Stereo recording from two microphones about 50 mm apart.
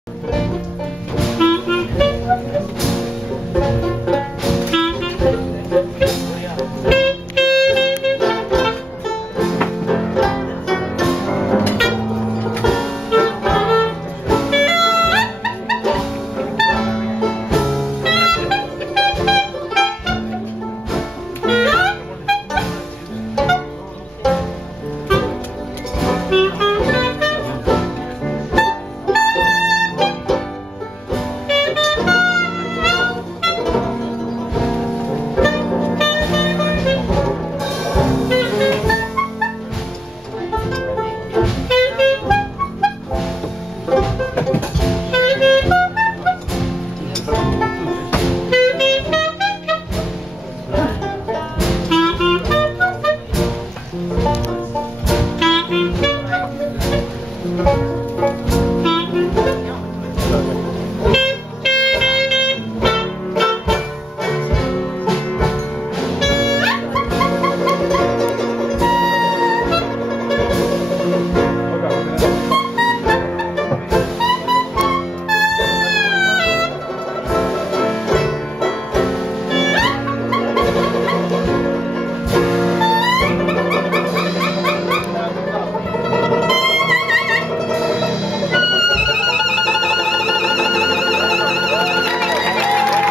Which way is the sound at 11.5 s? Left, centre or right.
Left.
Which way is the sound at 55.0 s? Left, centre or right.
Centre.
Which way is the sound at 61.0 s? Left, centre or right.
Centre.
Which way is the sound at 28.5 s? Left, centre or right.
Centre.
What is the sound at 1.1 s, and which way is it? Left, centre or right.
Music, centre.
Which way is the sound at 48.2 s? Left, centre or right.
Centre.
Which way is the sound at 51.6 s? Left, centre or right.
Centre.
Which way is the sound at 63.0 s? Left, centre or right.
Centre.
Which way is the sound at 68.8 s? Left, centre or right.
Centre.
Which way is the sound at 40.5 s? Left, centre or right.
Centre.